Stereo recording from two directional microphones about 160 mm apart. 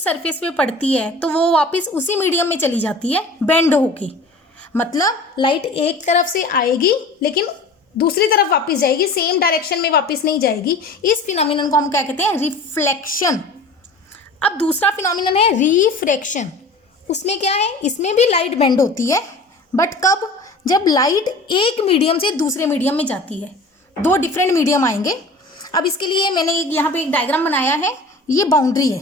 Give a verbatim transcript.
Surface पे पड़ती है तो वो वापस उसी मीडियम में चली जाती है बेंड होके। मतलब लाइट एक तरफ से आएगी लेकिन दूसरी तरफ वापस जाएगी, सेम डायरेक्शन में वापस नहीं जाएगी। इस फिनोमिनन को हम क्या कहते हैं? रिफ्लेक्शन। अब दूसरा फिनोमिनन है रिफ्रैक्शन। उसमें क्या है? इसमें भी लाइट बेंड होती है, बट कब? जब लाइट एक मीडियम से दूसरे मीडियम में जाती है। दो डिफरेंट मीडियम आएंगे। अब इसके लिए मैंने यहाँ पे एक डायग्राम बनाया है। ये बाउंड्री है,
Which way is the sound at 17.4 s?
40° left (ahead or behind).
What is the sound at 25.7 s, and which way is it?
A woman's voice, 30° left (ahead or behind).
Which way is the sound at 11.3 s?
35° left (ahead or behind).